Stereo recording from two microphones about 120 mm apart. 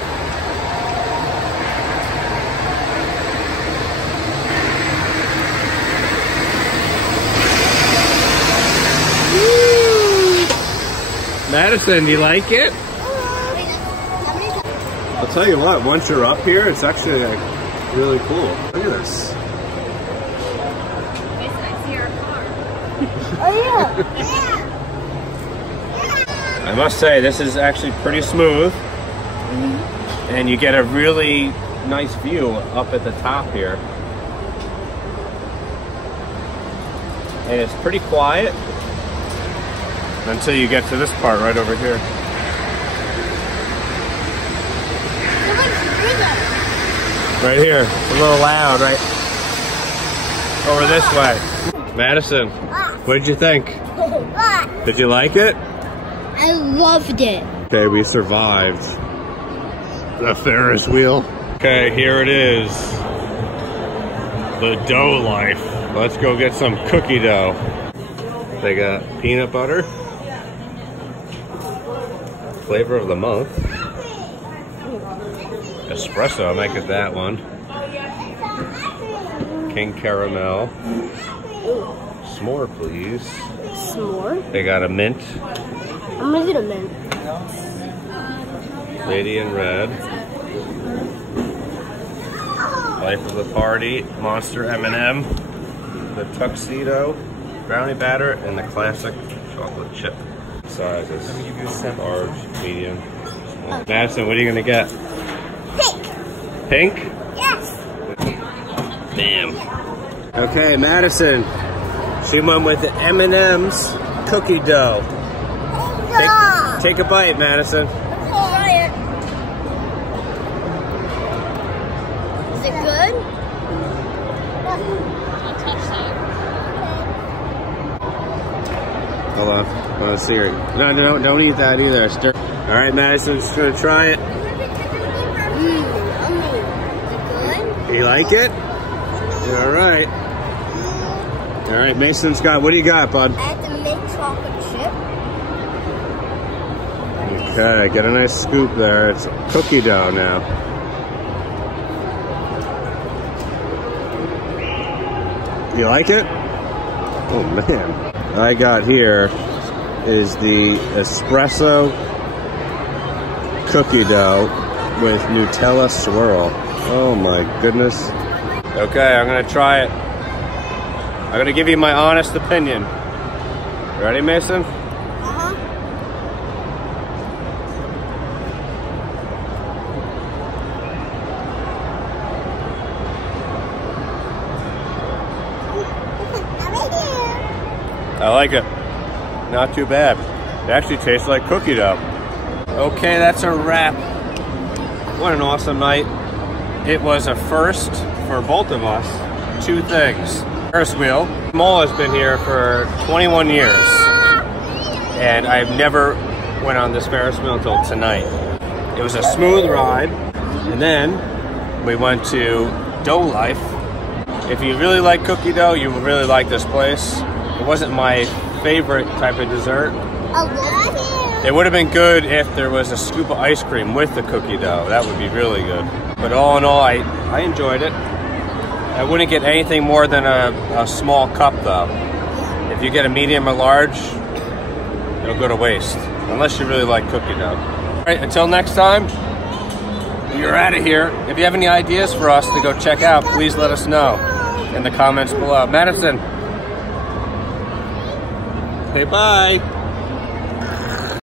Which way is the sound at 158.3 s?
25° left (ahead or behind).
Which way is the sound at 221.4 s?
5° left (ahead or behind).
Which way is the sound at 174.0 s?
10° right (ahead or behind).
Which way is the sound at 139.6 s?
30° left (ahead or behind).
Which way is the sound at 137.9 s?
25° left (ahead or behind).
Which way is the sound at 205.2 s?
5° left (ahead or behind).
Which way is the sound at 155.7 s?
25° left (ahead or behind).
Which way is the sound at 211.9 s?
5° left (ahead or behind).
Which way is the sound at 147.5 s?
25° left (ahead or behind).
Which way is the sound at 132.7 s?
25° left (ahead or behind).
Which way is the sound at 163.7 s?
30° left (ahead or behind).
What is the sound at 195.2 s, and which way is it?
Speech, centre (ahead or behind).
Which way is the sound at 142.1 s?
25° left (ahead or behind).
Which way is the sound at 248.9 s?
60° left (ahead or behind).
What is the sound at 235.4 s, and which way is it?
Speech, centre (ahead or behind).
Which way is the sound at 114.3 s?
20° left (ahead or behind).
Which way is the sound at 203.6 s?
40° right (ahead or behind).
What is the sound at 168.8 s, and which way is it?
Speech, centre (ahead or behind).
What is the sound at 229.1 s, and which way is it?
Speech, 5° left (ahead or behind).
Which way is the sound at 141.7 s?
40° left (ahead or behind).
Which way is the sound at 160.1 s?
25° left (ahead or behind).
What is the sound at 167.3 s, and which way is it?
Speech, 30° left (ahead or behind).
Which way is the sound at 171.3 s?
5° right (ahead or behind).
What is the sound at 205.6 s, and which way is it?
Speech, 5° left (ahead or behind).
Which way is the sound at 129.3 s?
25° left (ahead or behind).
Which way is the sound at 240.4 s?
Centre (ahead or behind).